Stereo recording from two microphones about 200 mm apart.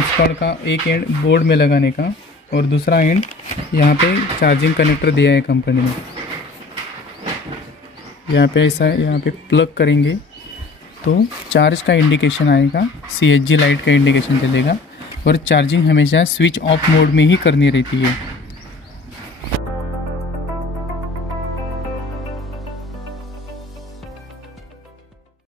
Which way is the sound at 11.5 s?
60° left (ahead or behind).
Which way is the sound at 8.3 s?
60° left (ahead or behind).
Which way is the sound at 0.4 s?
55° left (ahead or behind).